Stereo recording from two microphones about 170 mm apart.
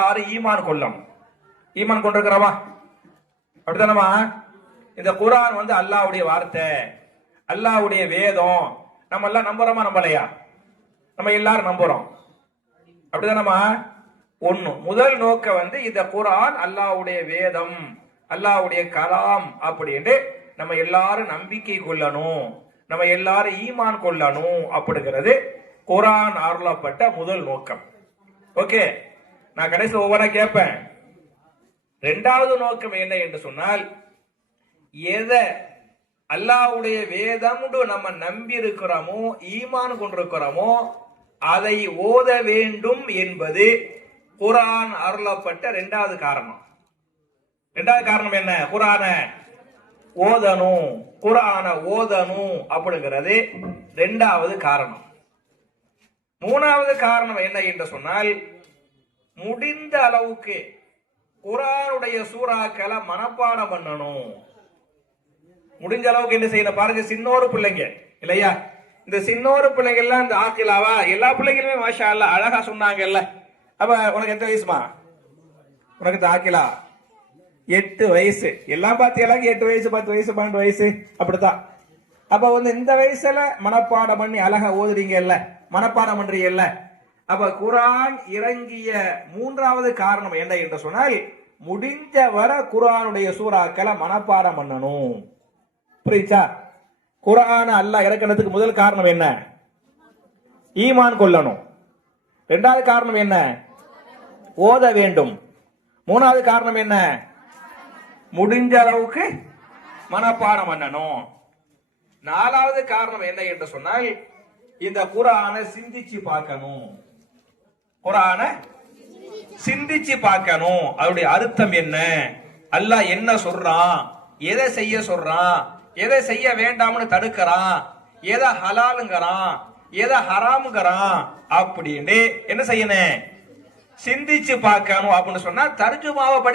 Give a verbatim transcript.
ஈமான் கொள்ளம், ஈமான் கொண்டிருக்கிறவா அப்படித்தானமா? இந்த குர்ஆன் வந்து அல்லாஹ்வுடைய வார்த்தை, அல்லாஹ்வுடைய வேதம். நம்ம எல்லாம் நம்புறோமா நம்பலையா? நம்ம எல்லாரும் நம்புறோம் அப்படித்தானமா? ஒண்ணு முதல் நோக்க வந்து இந்த குர்ஆன் அல்லாஹ்வுடைய வேதம், அல்லாஹ்வுடைய கலாம் அப்படின்னு நம்ம எல்லாரும் நம்பிக்கை கொள்ளணும், நம்ம எல்லாரும் ஈமான் கொள்ளணும் அப்படிங்கிறது குர்ஆன் அருளப்பட்ட முதல் நோக்கம். ஓகே, நான் கடைசி ஒவ்வொன்றா கேட்பேன். இரண்டாவது நோக்கம் என்ன என்று சொன்னால், எதை அல்லாஹ்வுடைய வேதம் நம்ம நம்பி இருக்கிறோமோ ஈமான் கொண்டிருக்கிறோமோ அதை ஓத வேண்டும் என்பது குர்ஆன் அருளப்பட்ட இரண்டாவது காரணம். இரண்டாவது காரணம் என்ன? குர்ஆன ஓதணும், குர்ஆன ஓதணும் அப்படிங்கிறது இரண்டாவது காரணம். மூணாவது காரணம் என்ன என்று சொன்னால், முடிந்த அளவுக்கு குர்ஆனுடைய சூறாக்களை மனப்பாடம் பண்ணணும். முடிஞ்ச அளவுக்கு என்ன செய்யணும் பாருங்க, சின்னோரு பிள்ளைங்க இல்லையா, இந்த சின்னோரு பிள்ளைங்க எல்லாம் இந்த ஆக்கிலாவா எல்லா பிள்ளைங்களுமே மாஷா அல்லாஹ் அழகா சொன்னாங்கல்ல. அப்ப உனக்கு எத்தனை வயசுமா? உனக்கு இந்த ஆக்கிலா எட்டு வயசு. எல்லாம் பார்த்தியெல்லாம் எட்டு வயசு பத்து வயசு பன்னெண்டு வயசு அப்படித்தான். அப்ப வந்து இந்த வயசுல மனப்பாடம் பண்ணி அழகா ஓதுறீங்க இல்ல, மனப்பாடம் பண்றீங்க இல்ல. அப்ப குர்ஆன் இறங்கிய மூன்றாவது காரணம் என்ன என்று சொன்னால், முடிஞ்ச வர குர்ஆனுடைய சூறாக்களை மனப்பாடம் பண்ணணும். புரியுதா? குர்ஆன அல்லாஹ் இறக்கிறதுக்கு முதல் காரணம் என்ன? ஈமான் கொள்ளணும். இரண்டாவது காரணம் என்ன? ஓத வேண்டும். மூணாவது காரணம் என்ன? முடிஞ்ச அளவுக்கு மனப்பாடம் பண்ணணும். நாலாவது காரணம் என்ன என்று சொன்னால், இந்த குர்ஆனை சிந்திச்சு பார்க்கணும். குர்ஆனை சிந்திச்சு பார்க்கணும். அதனுடைய அர்த்தம் என்ன, அல்லாஹ் என்ன சொல்றான், எதை செய்ய சொல்றான், எதை செய்ய வேண்டாம்னு தடுக்கிறான், எதை ஹலாலுங்கிறான், எதை ஹராமுங்கிறான் அப்படின்னு என்ன செய்யணும், சிந்திச்சு பார்க்கணும் அப்படின்னு சொன்னா தர்ஜுமாவை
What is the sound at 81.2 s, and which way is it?
A man's voice, 35° right (ahead or behind).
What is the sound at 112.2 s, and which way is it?
A man's voice, 20° right (ahead or behind).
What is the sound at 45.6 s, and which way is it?
A man's voice, 15° left (ahead or behind).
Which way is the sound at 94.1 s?
40° right (ahead or behind).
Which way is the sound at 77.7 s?
55° right (ahead or behind).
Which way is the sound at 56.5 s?
15° left (ahead or behind).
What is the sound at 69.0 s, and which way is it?
A man's voice, 15° left (ahead or behind).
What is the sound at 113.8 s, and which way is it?
A man's voice, 25° right (ahead or behind).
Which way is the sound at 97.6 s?
40° right (ahead or behind).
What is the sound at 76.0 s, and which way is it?
Speech, 35° right (ahead or behind).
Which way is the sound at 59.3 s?
10° left (ahead or behind).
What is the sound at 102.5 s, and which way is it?
A man's voice, 35° right (ahead or behind).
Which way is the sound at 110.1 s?
20° right (ahead or behind).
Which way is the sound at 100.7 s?
40° right (ahead or behind).